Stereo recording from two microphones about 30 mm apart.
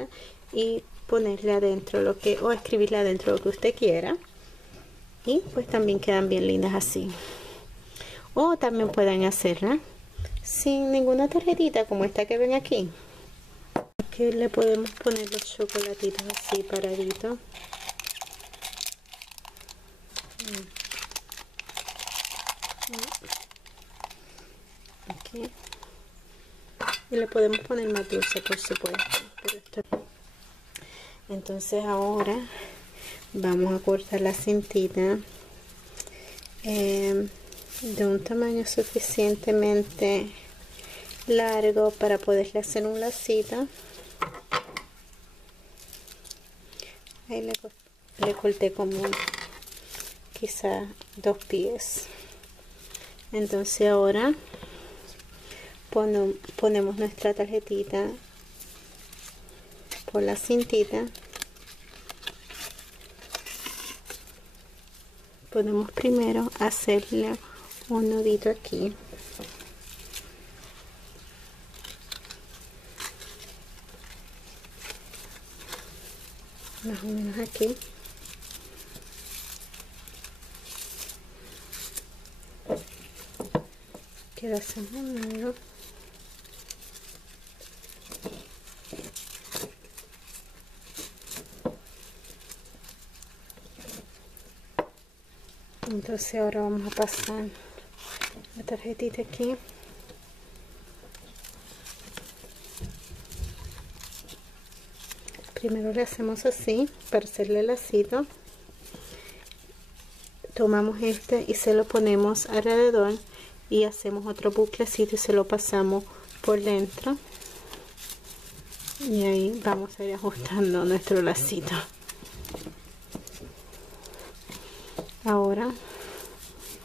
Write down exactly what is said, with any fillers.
y ponerle adentro lo que, o escribirle adentro lo que usted quiera, y pues también quedan bien lindas así. O también pueden hacerla sin ninguna tarjetita, como esta que ven aquí, que le podemos poner los chocolatitos así paraditos. Aquí. Y le podemos poner más dulce, por supuesto, pero esto... Entonces ahora vamos a cortar la cintita eh, de un tamaño suficientemente largo para poderle hacer un lacito. Ahí le, le corté como quizá dos pies. Entonces ahora pon, ponemos nuestra tarjetita por la cintita. Podemos primero hacerle un nudito aquí. Más o menos aquí. Queda así más o menos. Entonces ahora vamos a pasar la tarjetita aquí. Primero le hacemos así para hacerle el lacito. Tomamos este y se lo ponemos alrededor y hacemos otro buclecito y se lo pasamos por dentro. Y ahí vamos a ir ajustando nuestro lacito. Ahora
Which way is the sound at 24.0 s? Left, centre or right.
Centre.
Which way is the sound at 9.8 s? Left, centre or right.
Centre.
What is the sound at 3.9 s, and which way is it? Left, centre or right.
Speech, left.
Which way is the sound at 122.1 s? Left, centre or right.
Centre.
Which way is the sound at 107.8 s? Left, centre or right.
Centre.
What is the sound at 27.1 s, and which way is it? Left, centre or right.
Speech, left.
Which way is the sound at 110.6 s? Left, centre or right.
Left.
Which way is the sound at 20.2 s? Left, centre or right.
Left.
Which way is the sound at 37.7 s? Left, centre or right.
Centre.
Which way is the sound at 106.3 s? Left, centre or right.
Centre.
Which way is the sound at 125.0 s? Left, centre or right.
Centre.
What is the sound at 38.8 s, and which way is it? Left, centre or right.
Stir, centre.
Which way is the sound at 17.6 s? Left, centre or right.
Centre.